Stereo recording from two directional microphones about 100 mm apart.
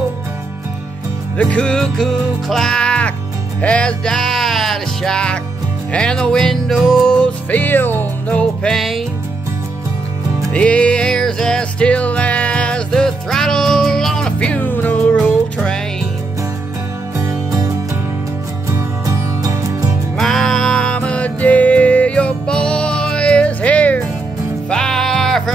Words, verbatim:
The cuckoo clock has died a shock, and the windows feel no pain. The air's as still as the throttle on a funeral train. Mama dear, your boy is here, far from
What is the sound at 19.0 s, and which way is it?
Music, 35° right (ahead or behind).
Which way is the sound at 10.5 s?
10° left (ahead or behind).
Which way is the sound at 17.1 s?
35° right (ahead or behind).